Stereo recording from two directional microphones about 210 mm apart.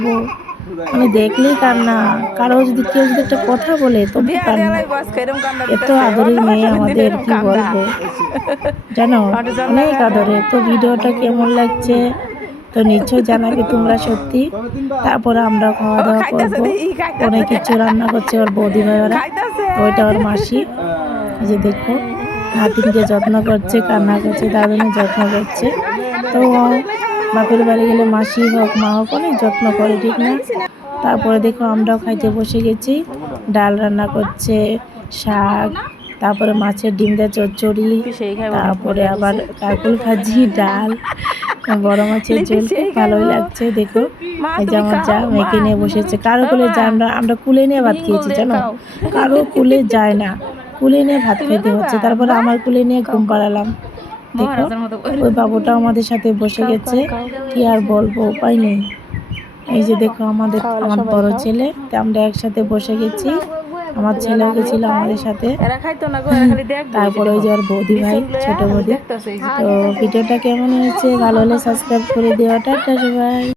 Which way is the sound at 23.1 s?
10° right (ahead or behind).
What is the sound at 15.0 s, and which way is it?
Speech, centre (ahead or behind).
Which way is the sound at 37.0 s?
Centre (ahead or behind).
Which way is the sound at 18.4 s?
5° right (ahead or behind).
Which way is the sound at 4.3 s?
5° right (ahead or behind).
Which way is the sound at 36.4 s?
15° right (ahead or behind).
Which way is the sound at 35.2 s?
Centre (ahead or behind).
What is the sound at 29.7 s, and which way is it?
Speech, centre (ahead or behind).